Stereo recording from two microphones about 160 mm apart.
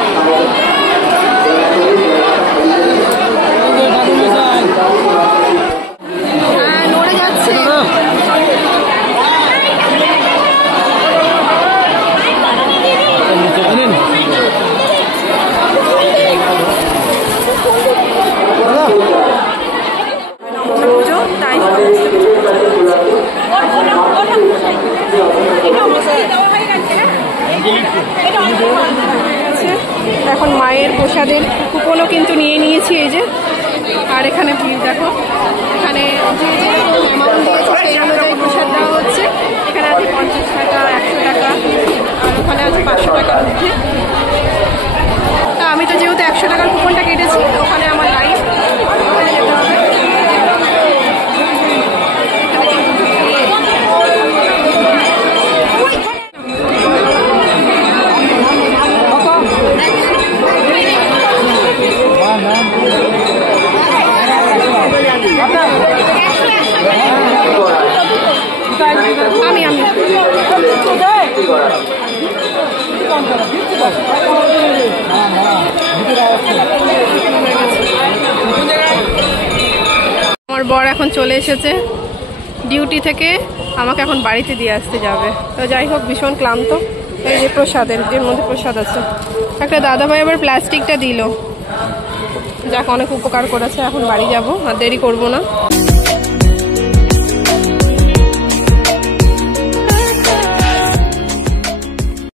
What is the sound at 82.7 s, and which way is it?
Speech, centre (ahead or behind).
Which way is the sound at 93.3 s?
20° right (ahead or behind).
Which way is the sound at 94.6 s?
5° right (ahead or behind).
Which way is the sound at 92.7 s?
Centre (ahead or behind).